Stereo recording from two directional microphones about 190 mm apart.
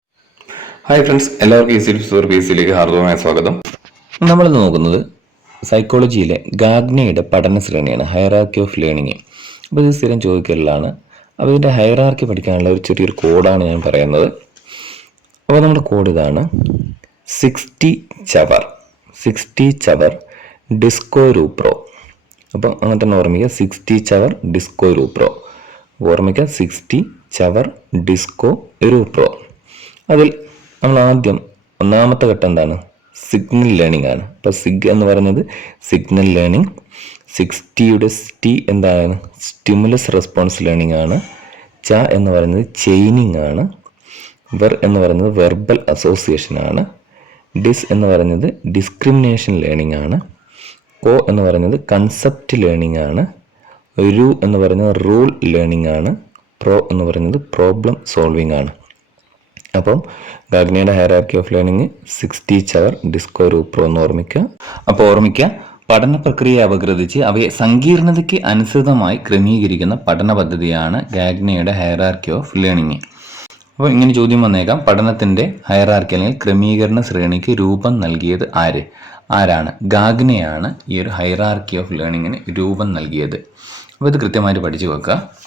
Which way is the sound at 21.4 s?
45° right (ahead or behind).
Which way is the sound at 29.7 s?
35° right (ahead or behind).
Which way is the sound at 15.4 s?
40° right (ahead or behind).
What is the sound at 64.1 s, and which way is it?
Speech, 45° right (ahead or behind).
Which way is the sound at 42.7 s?
45° right (ahead or behind).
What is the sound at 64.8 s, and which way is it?
A man's voice, 25° right (ahead or behind).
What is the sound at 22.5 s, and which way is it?
Speech, 45° right (ahead or behind).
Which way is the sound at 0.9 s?
20° right (ahead or behind).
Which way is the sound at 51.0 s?
45° right (ahead or behind).